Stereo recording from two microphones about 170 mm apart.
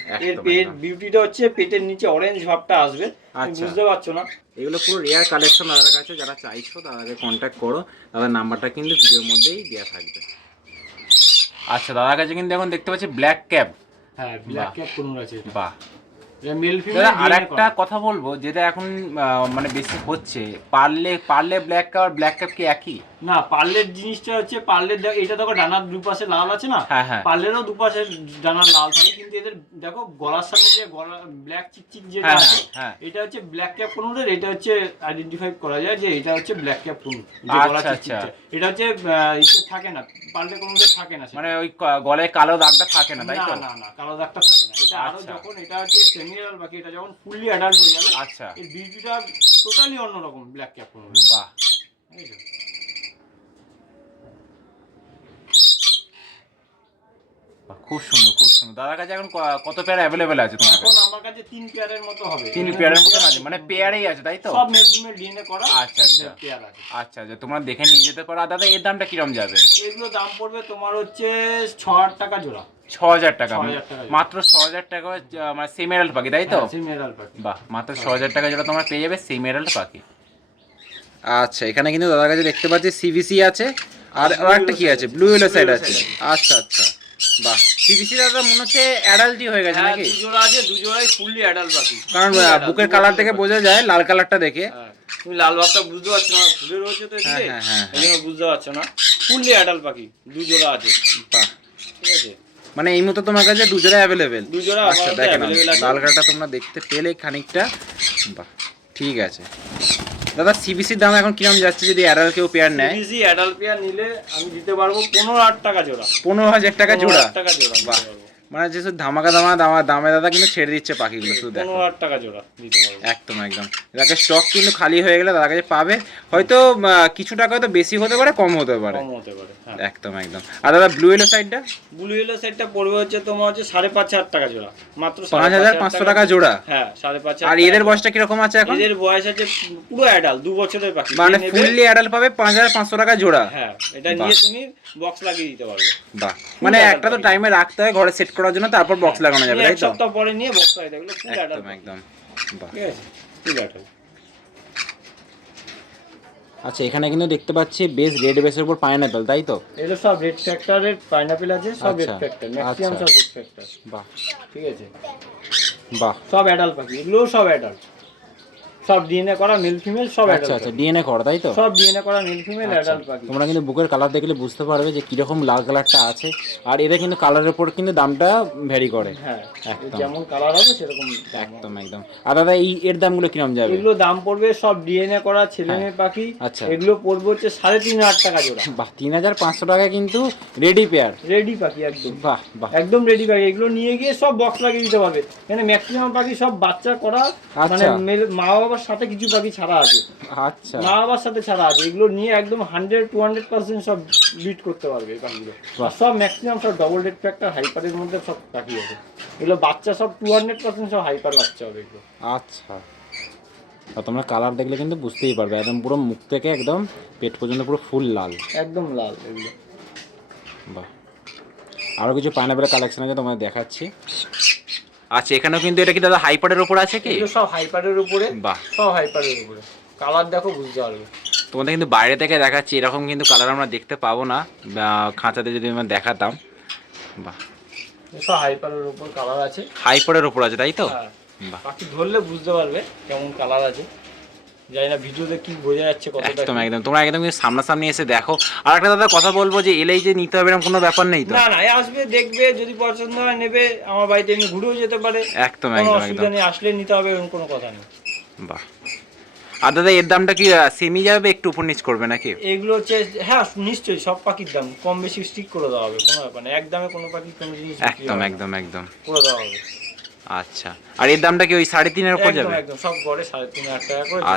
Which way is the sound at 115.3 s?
40° right (ahead or behind).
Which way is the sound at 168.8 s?
45° left (ahead or behind).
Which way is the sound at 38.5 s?
40° left (ahead or behind).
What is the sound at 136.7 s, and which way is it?
A man's voice, 60° right (ahead or behind).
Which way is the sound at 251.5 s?
60° right (ahead or behind).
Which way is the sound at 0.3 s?
65° right (ahead or behind).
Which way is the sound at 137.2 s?
55° right (ahead or behind).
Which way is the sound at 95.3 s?
25° right (ahead or behind).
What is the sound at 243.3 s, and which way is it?
Speech, 55° right (ahead or behind).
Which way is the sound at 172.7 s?
35° left (ahead or behind).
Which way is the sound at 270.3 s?
5° right (ahead or behind).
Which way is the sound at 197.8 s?
30° left (ahead or behind).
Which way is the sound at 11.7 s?
Centre (ahead or behind).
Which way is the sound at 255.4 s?
5° right (ahead or behind).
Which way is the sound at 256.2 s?
55° right (ahead or behind).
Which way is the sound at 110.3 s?
Centre (ahead or behind).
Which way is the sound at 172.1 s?
50° left (ahead or behind).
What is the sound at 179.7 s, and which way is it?
Speech, 40° left (ahead or behind).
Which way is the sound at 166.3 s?
45° left (ahead or behind).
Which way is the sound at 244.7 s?
40° right (ahead or behind).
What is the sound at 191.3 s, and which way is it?
Speech, 45° left (ahead or behind).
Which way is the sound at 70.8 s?
45° left (ahead or behind).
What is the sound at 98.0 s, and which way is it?
Speech, 45° right (ahead or behind).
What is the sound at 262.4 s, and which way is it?
Speech, 55° right (ahead or behind).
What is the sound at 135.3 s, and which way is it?
Speech, 5° right (ahead or behind).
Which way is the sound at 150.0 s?
60° right (ahead or behind).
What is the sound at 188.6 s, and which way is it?
Speech, 30° left (ahead or behind).